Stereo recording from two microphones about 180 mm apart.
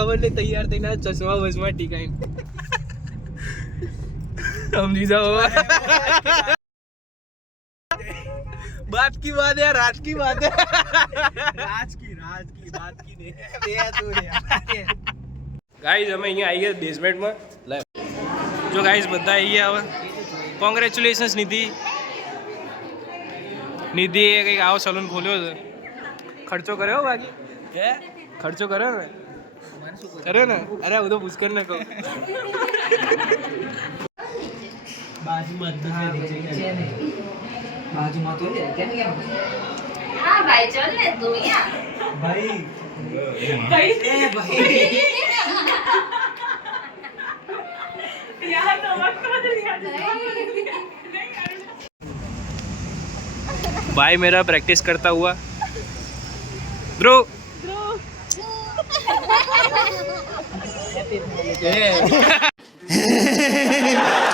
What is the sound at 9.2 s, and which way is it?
Speech, 20° right (ahead or behind).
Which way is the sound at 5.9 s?
45° right (ahead or behind).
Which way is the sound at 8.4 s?
25° right (ahead or behind).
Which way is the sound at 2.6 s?
10° right (ahead or behind).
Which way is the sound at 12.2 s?
10° left (ahead or behind).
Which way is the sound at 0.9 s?
35° right (ahead or behind).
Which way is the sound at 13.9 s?
25° right (ahead or behind).